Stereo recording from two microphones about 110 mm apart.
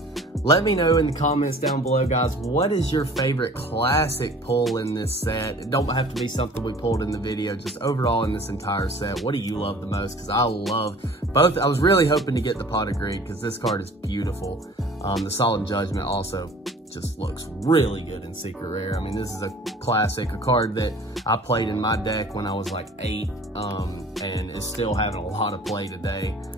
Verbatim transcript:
Let me know in the comments down below, guys, what is your favorite classic pull in this set? It don't have to be something we pulled in the video, just overall in this entire set. What do you love the most? Because I love both. I was really hoping to get the Pot of Greed because this card is beautiful. Um, the Solemn Judgment also just looks really good in Secret Rare. I mean, this is a classic, a card that I played in my deck when I was like eight, um, and is still having a lot of play today.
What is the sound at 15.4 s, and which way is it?
Speech, 40° left (ahead or behind).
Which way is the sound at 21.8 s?
30° left (ahead or behind).